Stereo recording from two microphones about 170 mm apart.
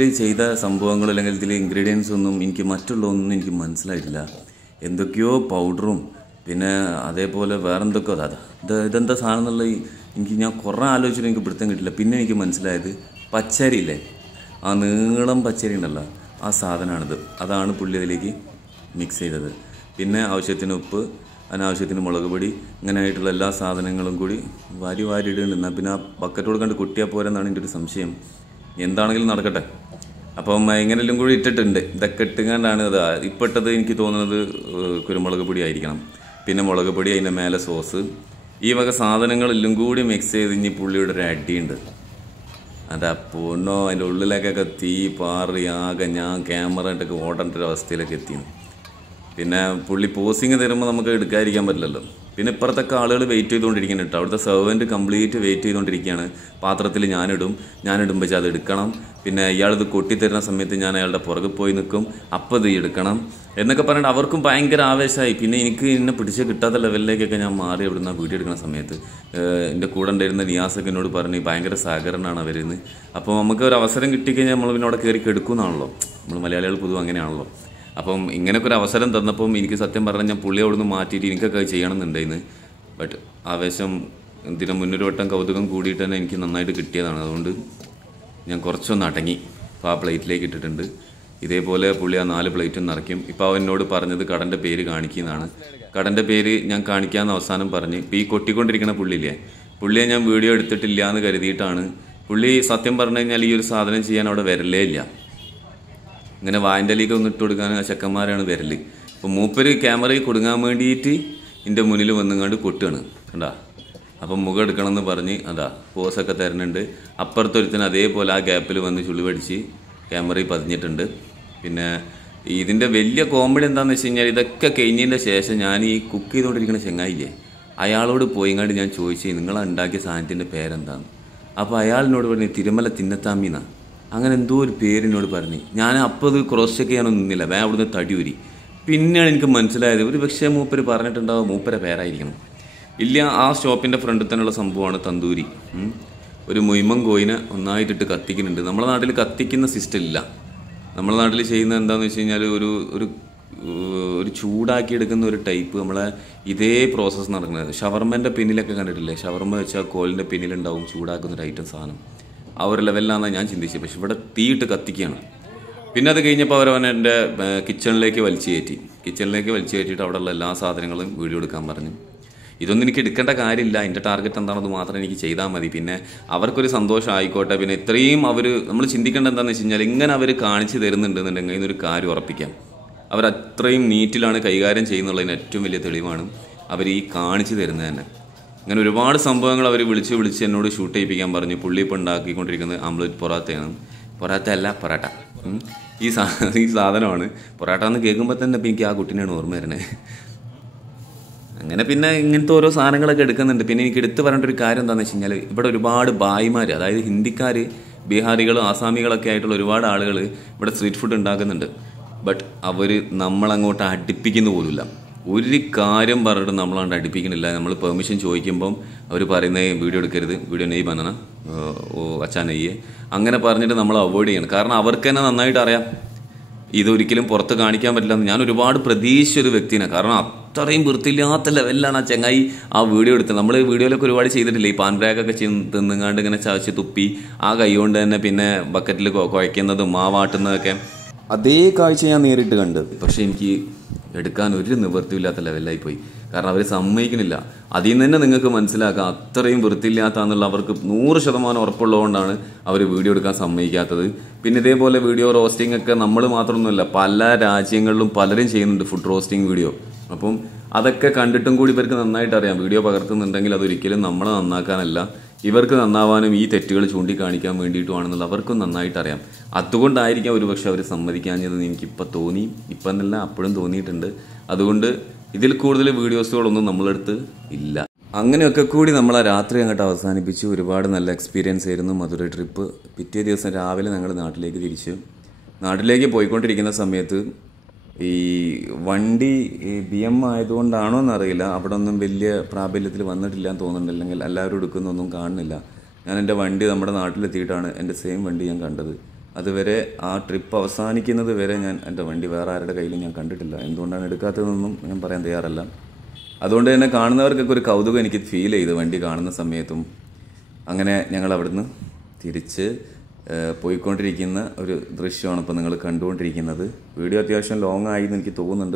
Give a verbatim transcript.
ചെയ്ത സംഭവങ്ങൾ അല്ലെങ്കിൽ ഇതിലെ ഇൻഗ്രീഡിയൻസ് ഒന്നും എനിക്ക് മറ്റുള്ളതൊന്നും എനിക്ക് മനസ്സിലായിട്ടില്ല. എന്തൊക്കെയോ പൗഡറും പിന്നെ അതേപോലെ വേറെ എന്തൊക്കെയോ അതാ ഇത് ഇതെന്താ സാധനം എന്നുള്ള എനിക്ക് ഞാൻ കുറേ ആലോചിച്ചിട്ട് എനിക്ക് പിടുത്തം കിട്ടില്ല. പിന്നെ എനിക്ക് മനസ്സിലായത് പച്ചരി ഇല്ലേ, ആ നീളം പച്ചരി ഉണ്ടല്ലോ, ആ സാധനമാണിത്. അതാണ് പുള്ളി അതിലേക്ക് മിക്സ് ചെയ്തത്. പിന്നെ ആവശ്യത്തിന് ഉപ്പ്, അനാവശ്യത്തിന് മുളക് പൊടി, ഇങ്ങനെ ആയിട്ടുള്ള എല്ലാ സാധനങ്ങളും കൂടി വാരി വാരി ഇടുന്നുണ്ട്. എന്നാൽ പിന്നെ ആ ബക്കറ്റോട് കണ്ട് കുട്ടിയാൽ പോരെന്നാണ് എൻ്റെ ഒരു സംശയം. എന്താണെങ്കിലും നടക്കട്ടെ. അപ്പം ഇങ്ങനെല്ലാം കൂടി ഇട്ടിട്ടുണ്ട്. ഇതൊക്കെ ഇട്ടുകൊണ്ടാണ് അത് ഇപ്പം ഇട്ടത്. എനിക്ക് തോന്നുന്നത് കുരുമുളക് പൊടി ആയിരിക്കണം. പിന്നെ മുളക് പൊടി, അതിൻ്റെ മേലെ സോസ്, ഈ വക സാധനങ്ങളെല്ലാം കൂടി മിക്സ് ചെയ്ത് ഇനി പുള്ളിയുടെ ഒരു അടിയുണ്ട്. അതാ പൊന്നോ, അതിൻ്റെ ഉള്ളിലേക്കൊക്കെ തീ പാറി ആകെ ഞാൻ ക്യാമറ ഇട്ടൊക്കെ ഓടേണ്ട ഒരു അവസ്ഥയിലൊക്കെ എത്തിയാണ്. പിന്നെ പുള്ളി പോസിങ് തരുമ്പോൾ നമുക്ക് എടുക്കാതിരിക്കാൻ പറ്റില്ലല്ലോ. പിന്നെ ഇപ്പുറത്തൊക്കെ ആളുകൾ വെയിറ്റ് ചെയ്തുകൊണ്ടിരിക്കണം കേട്ടോ. അവിടുത്തെ സെർവൻറ്റ് കംപ്ലീറ്റ് വെയിറ്റ് ചെയ്തുകൊണ്ടിരിക്കുകയാണ്. പാത്രത്തിൽ ഞാനിടും, ഞാനിടുമ്പോൾ വെച്ചാൽ അത് എടുക്കണം. പിന്നെ ഇയാളിത് കൊട്ടിത്തരുന്ന സമയത്ത് ഞാൻ അയാളുടെ പുറകെ പോയി നിൽക്കും, അപ്പം ഇത് എടുക്കണം എന്നൊക്കെ പറഞ്ഞിട്ട് അവർക്കും ഭയങ്കര ആവേശമായി. പിന്നെ എനിക്ക് എന്നെ പിടിച്ച് കിട്ടാത്ത ലെവലിലേക്കൊക്കെ ഞാൻ മാറി അവിടുന്ന് വീഡിയോ എടുക്കുന്ന സമയത്ത് എൻ്റെ കൂടെ ഉണ്ടായിരുന്ന നിയാസൊക്കെ എന്നോട് പറഞ്ഞ് ഭയങ്കര സഹകരണമാണ് അവരിന്ന്. അപ്പോൾ നമുക്ക് ഒരു അവസരം കിട്ടിക്കഴിഞ്ഞാൽ നമ്മൾ പിന്നെ അവിടെ കയറി കെടുക്കുന്നതാണല്ലോ. നമ്മൾ മലയാളികൾ പൊതുവെ അങ്ങനെയാണല്ലോ. അപ്പം ഇങ്ങനെയൊക്കെ ഒരു അവസരം തന്നപ്പം എനിക്ക് സത്യം പറഞ്ഞാൽ ഞാൻ പുള്ളി അവിടെ നിന്ന് മാറ്റിയിട്ട് എനിക്കൊക്കെ ചെയ്യണമെന്നുണ്ടായിരുന്നു. ബട്ട് ആവേശം ഇതിന് മുന്നൊരു വട്ടം കൗതുകം കൂടിയിട്ട് തന്നെ എനിക്ക് നന്നായിട്ട് കിട്ടിയതാണ്. അതുകൊണ്ട് ഞാൻ കുറച്ചൊന്ന് അടങ്ങി. അപ്പോൾ ആ പ്ലേറ്റിലേക്ക് ഇട്ടിട്ടുണ്ട്. ഇതേപോലെ പുള്ളി ആ നാല് പ്ലേറ്റും നിറയ്ക്കും. ഇപ്പോൾ അവനോട് പറഞ്ഞത് കടൻ്റെ പേര് കാണിക്കുന്നതാണ്. കടൻ്റെ പേര് ഞാൻ കാണിക്കാമെന്ന് അവസാനം പറഞ്ഞ് ഇപ്പോൾ ഈ കൊട്ടിക്കൊണ്ടിരിക്കുന്ന പുള്ളിയില്ലേ, പുള്ളിയെ ഞാൻ വീഡിയോ എടുത്തിട്ടില്ല എന്ന് കരുതിയിട്ടാണ്. പുള്ളി സത്യം പറഞ്ഞു കഴിഞ്ഞാൽ ഈ ഒരു സാധനം ചെയ്യാൻ അവിടെ വരലേ ഇല്ല. ഇങ്ങനെ വായൻ്റെ ലീക്ക് ഒന്ന് ഇട്ട് കൊടുക്കാൻ ആ ചെക്കന്മാരാണ് വരല്. അപ്പോൾ മൂപ്പര് ക്യാമറയിൽ കൊടുക്കാൻ വേണ്ടിയിട്ട് എൻ്റെ മുന്നിൽ വന്നുകൊണ്ട് കൊട്ടുകയാണ് കണ്ടാ. അപ്പം മുഖം എടുക്കണമെന്ന് പറഞ്ഞ് അതാ പോസൊക്കെ തരുന്നുണ്ട്. അപ്പുറത്തൊരുത്തിന് അതേപോലെ ആ ഗ്യാപ്പിൽ വന്ന് ചുള്ളി പഠിച്ച് ക്യാമറയിൽ പതിഞ്ഞിട്ടുണ്ട്. പിന്നെ ഇതിൻ്റെ വലിയ കോമഡി എന്താണെന്ന് വെച്ച് കഴിഞ്ഞാൽ ഇതൊക്കെ കഴിഞ്ഞതിൻ്റെ ശേഷം ഞാൻ ഈ കുക്ക് ചെയ്തുകൊണ്ടിരിക്കുന്ന ചെങ്ങായില്ലേ, അയാളോട് പോയിങ്ങാണ്ട് ഞാൻ ചോദിച്ചു നിങ്ങൾ ഉണ്ടാക്കിയ സാധനത്തിൻ്റെ പേരെന്താണ്. അപ്പോൾ അയാളിനോട് പറഞ്ഞ് തിരുമല തിന്നത്താമിന്നാണ്, അങ്ങനെ എന്തോ ഒരു പേരിനോട് പറഞ്ഞ്. ഞാൻ അപ്പോൾ അത് ക്രോസ് ചെക്ക് ചെയ്യാനൊന്നും നിന്നില്ല, വേ അവിടുന്ന് തടിയൂരി. പിന്നെയാണ് എനിക്ക് മനസ്സിലായത് ഒരു പക്ഷേ മൂപ്പര് പറഞ്ഞിട്ടുണ്ടാവും മൂപ്പരെ പേരായിരിക്കണം. ഇല്ല, ആ ഷോപ്പിൻ്റെ ഫ്രണ്ടിൽ തന്നെയുള്ള സംഭവമാണ് തന്തൂരി. ഒരു മുയ്മൻ കോയിനെ ഒന്നായിട്ടിട്ട് കത്തിക്കുന്നുണ്ട്. നമ്മുടെ നാട്ടിൽ കത്തിക്കുന്ന സിസ്റ്റം ഇല്ല. നമ്മുടെ നാട്ടിൽ ചെയ്യുന്നത് എന്താണെന്ന് വെച്ച് കഴിഞ്ഞാൽ ഒരു ഒരു ഒരു ചൂടാക്കി എടുക്കുന്ന ഒരു ടൈപ്പ് നമ്മളെ ഇതേ പ്രോസസ്സ് നടക്കുന്നത്. ഷവർമ്മേൻ്റെ പിന്നിലൊക്കെ കണ്ടിട്ടില്ലേ, ഷവർമ്മ വെച്ചാൽ കോലിൻ്റെ പിന്നിലുണ്ടാവും ചൂടാക്കുന്ന ഒരു ഐറ്റം സാധനം. ആ ഒരു ലെവലിലാണ് ഞാൻ ചിന്തിച്ചത്. പക്ഷെ ഇവിടെ തീയിട്ട് കത്തിക്കുകയാണ്. പിന്നെ അത് കഴിഞ്ഞപ്പോൾ അവരവൻ എൻ്റെ കിച്ചണിലേക്ക് വലിച്ചു കയറ്റി കിച്ചണിലേക്ക് വലിച്ചു കയറ്റിയിട്ട് അവിടെയുള്ള എല്ലാ സാധനങ്ങളും വീഡിയോ എടുക്കാൻ പറഞ്ഞു. ഇതൊന്നും എനിക്ക് എടുക്കേണ്ട കാര്യമില്ല, എൻ്റെ ടാർഗറ്റ് എന്താണെന്ന് മാത്രം എനിക്ക് ചെയ്താൽ മതി. പിന്നെ അവർക്കൊരു സന്തോഷം ആയിക്കോട്ടെ. പിന്നെ ഇത്രയും അവർ നമ്മൾ ചിന്തിക്കേണ്ടത് എന്താണെന്ന് വെച്ച് കഴിഞ്ഞാൽ ഇങ്ങനെ അവർ കാണിച്ചു തരുന്നുണ്ടെന്നുണ്ടെങ്കിൽ ഇന്നൊരു കാര്യം ഉറപ്പിക്കാം, അവരത്രയും നീറ്റിലാണ് കൈകാര്യം ചെയ്യുന്നുള്ളതിന് ഏറ്റവും വലിയ തെളിവാണ് അവർ ഈ കാണിച്ചു തരുന്നത് തന്നെ. അങ്ങനെ ഒരുപാട് സംഭവങ്ങൾ അവർ വിളിച്ച് വിളിച്ച് എന്നോട് ഷൂട്ട് ചെയ്യിപ്പിക്കാൻ പറഞ്ഞു. പുള്ളി ഇപ്പോൾ ഉണ്ടാക്കിക്കൊണ്ടിരിക്കുന്നത് ആംബ്ലേറ്റ് പൊറാത്തയാണ്. പൊറാത്ത അല്ല, പൊറാട്ട. ഈ സാ ഈ സാധനമാണ് പൊറാട്ട എന്ന് കേൾക്കുമ്പോൾ തന്നെ ഇപ്പം എനിക്ക് ആ കുട്ടീനെയാണ് ഓർമ്മ വരുന്നത്. അങ്ങനെ പിന്നെ ഇങ്ങനത്തെ ഓരോ സാധനങ്ങളൊക്കെ എടുക്കുന്നുണ്ട്. പിന്നെ എനിക്ക് എടുത്തു പറയേണ്ട ഒരു കാര്യം എന്താണെന്ന് വെച്ച് കഴിഞ്ഞാൽ ഇവിടെ ഒരുപാട് ബായിമാർ, അതായത് ഹിന്ദിക്കാർ, ബീഹാറികൾ, ആസാമികളൊക്കെ ആയിട്ടുള്ള ഒരുപാട് ആളുകൾ ഇവിടെ സ്ട്രീറ്റ് ഫുഡ് ഉണ്ടാക്കുന്നുണ്ട്. ബട്ട് അവർ നമ്മളങ്ങോട്ട് അടുപ്പിക്കുന്ന പോലുമില്ല. ഒരു കാര്യം പറഞ്ഞിട്ട് നമ്മളങ്ങോട്ട് അടുപ്പിക്കണില്ല. നമ്മൾ പെർമിഷൻ ചോദിക്കുമ്പം അവർ പറയുന്നത് വീഡിയോ എടുക്കരുത്, വീഡിയോ നെയ് ബനാന, ഓ അച്ഛാ നെയ്യ്, അങ്ങനെ പറഞ്ഞിട്ട് നമ്മൾ അവോയ്ഡ് ചെയ്യണം. കാരണം അവർക്ക് തന്നെ നന്നായിട്ട് അറിയാം ഇതൊരിക്കലും പുറത്ത് കാണിക്കാൻ പറ്റില്ല. ഞാൻ ഒരുപാട് പ്രതീക്ഷിച്ചൊരു വ്യക്തിനെ, കാരണം അത്രയും വൃത്തിയില്ലാത്ത ലെവലിലാണ് ആ ചങ്ങായി ആ വീഡിയോ എടുത്തത്. നമ്മൾ വീഡിയോയിലൊക്കെ ഒരുപാട് ചെയ്തിട്ടില്ലേ, ഈ പാൻ ബ്രാക്കൊക്കെ തിന്നുങ്ങാണ്ട് ഇങ്ങനെ ചവച്ച് തുപ്പി ആ കൈ കൊണ്ട് തന്നെ പിന്നെ ബക്കറ്റിൽ കുഴയ്ക്കുന്നതും മാവാട്ടുന്നതൊക്കെ അതേ കാഴ്ച ഞാൻ നേരിട്ട് കണ്ട്. പക്ഷേ എനിക്ക് എടുക്കാൻ ഒരു നിവൃത്തിയില്ലാത്ത ലെവലിലായി പോയി. കാരണം അവർ സമ്മതിക്കണില്ല. അതിൽ നിന്ന് തന്നെ നിങ്ങൾക്ക് മനസ്സിലാക്കാം അത്രയും വൃത്തിയില്ലാത്താന്നുള്ള അവർക്ക് നൂറ് ശതമാനം ഉറപ്പുള്ളതുകൊണ്ടാണ് അവർ വീഡിയോ എടുക്കാൻ സമ്മതിക്കാത്തത്. പിന്നെ ഇതേപോലെ വീഡിയോ റോസ്റ്റിംഗ് ഒക്കെ നമ്മൾ മാത്രമൊന്നുമല്ല, പല രാജ്യങ്ങളിലും പലരും ചെയ്യുന്നുണ്ട് ഫുഡ് റോസ്റ്റിംഗ് വീഡിയോ. അപ്പം അതൊക്കെ കണ്ടിട്ടും കൂടി ഇവർക്ക് നന്നായിട്ട് അറിയാം വീഡിയോ പകർത്തുന്നുണ്ടെങ്കിൽ അതൊരിക്കലും നമ്മളെ നന്നാക്കാനല്ല, ഇവർക്ക് നന്നാവാനും ഈ തെറ്റുകൾ ചൂണ്ടിക്കാണിക്കാൻ വേണ്ടിയിട്ടുമാണെന്നുള്ള അവർക്കും നന്നായിട്ട് അറിയാം. അതുകൊണ്ടായിരിക്കാം ഒരു പക്ഷെ അവർ സമ്മതിക്കാഞ്ഞതെന്ന് എനിക്കിപ്പോൾ തോന്നി. ഇപ്പം എന്നല്ല, അപ്പോഴും തോന്നിയിട്ടുണ്ട്. അതുകൊണ്ട് ഇതിൽ കൂടുതൽ വീഡിയോസുകളൊന്നും നമ്മളെടുത്ത് ഇല്ല. അങ്ങനെയൊക്കെ കൂടി നമ്മൾ ആ രാത്രി അങ്ങോട്ട് അവസാനിപ്പിച്ചു. ഒരുപാട് നല്ല എക്സ്പീരിയൻസ് ആയിരുന്നു മധുര ട്രിപ്പ്. പിറ്റേ ദിവസം രാവിലെ ഞങ്ങൾ നാട്ടിലേക്ക് തിരിച്ചു. നാട്ടിലേക്ക് പോയിക്കൊണ്ടിരിക്കുന്ന സമയത്ത് ഈ വണ്ടി ബി എം ആയതുകൊണ്ടാണോ എന്നറിയില്ല, അവിടെ ഒന്നും വലിയ പ്രാബല്യത്തിൽ വന്നിട്ടില്ല എന്ന് തോന്നുന്നുണ്ട്. അല്ലെങ്കിൽ എല്ലാവരും എടുക്കുന്നൊന്നും കാണുന്നില്ല. ഞാൻ എൻ്റെ വണ്ടി നമ്മുടെ നാട്ടിലെത്തിയിട്ടാണ് എൻ്റെ സെയിം വണ്ടി ഞാൻ കണ്ടത്. അതുവരെ ആ ട്രിപ്പ് അവസാനിക്കുന്നത് വരെ ഞാൻ എൻ്റെ വണ്ടി വേറെ ആരുടെ കയ്യിലും ഞാൻ കണ്ടിട്ടില്ല. എന്തുകൊണ്ടാണ് എടുക്കാത്തതെന്നൊന്നും ഞാൻ പറയാൻ തയ്യാറല്ല. അതുകൊണ്ട് തന്നെ കാണുന്നവർക്കൊക്കെ ഒരു കൗതുകം എനിക്ക് ഫീൽ ചെയ്തു വണ്ടി കാണുന്ന സമയത്തും. അങ്ങനെ ഞങ്ങൾ അവിടുന്ന് തിരിച്ച് പോയിക്കൊണ്ടിരിക്കുന്ന ഒരു ദൃശ്യമാണ് ഇപ്പോൾ നിങ്ങൾ കണ്ടുകൊണ്ടിരിക്കുന്നത്. വീഡിയോ അത്യാവശ്യം ലോങ് ആയി എന്ന് എനിക്ക് തോന്നുന്നുണ്ട്.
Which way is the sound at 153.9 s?
5° right (ahead or behind).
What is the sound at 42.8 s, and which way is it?
A man's voice, 5° left (ahead or behind).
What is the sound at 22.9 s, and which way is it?
A man's voice, 10° left (ahead or behind).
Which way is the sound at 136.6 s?
5° left (ahead or behind).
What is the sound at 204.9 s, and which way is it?
Speech, centre (ahead or behind).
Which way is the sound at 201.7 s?
5° right (ahead or behind).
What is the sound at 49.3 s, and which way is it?
Speech, 5° left (ahead or behind).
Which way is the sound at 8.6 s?
5° right (ahead or behind).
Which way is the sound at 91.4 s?
5° left (ahead or behind).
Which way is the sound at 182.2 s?
5° right (ahead or behind).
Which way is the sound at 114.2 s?
5° left (ahead or behind).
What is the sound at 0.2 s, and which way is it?
Speech, centre (ahead or behind).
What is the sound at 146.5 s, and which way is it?
A man's voice, 5° left (ahead or behind).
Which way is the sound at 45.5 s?
10° left (ahead or behind).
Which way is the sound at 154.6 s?
Centre (ahead or behind).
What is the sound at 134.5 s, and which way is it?
Speech, 10° left (ahead or behind).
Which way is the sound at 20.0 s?
5° left (ahead or behind).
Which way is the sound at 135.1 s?
5° left (ahead or behind).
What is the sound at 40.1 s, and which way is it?
A man's voice, 20° left (ahead or behind).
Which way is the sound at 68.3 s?
5° left (ahead or behind).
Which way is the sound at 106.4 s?
5° left (ahead or behind).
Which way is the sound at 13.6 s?
5° left (ahead or behind).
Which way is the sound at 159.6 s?
5° left (ahead or behind).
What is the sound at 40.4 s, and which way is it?
A man's voice, 5° left (ahead or behind).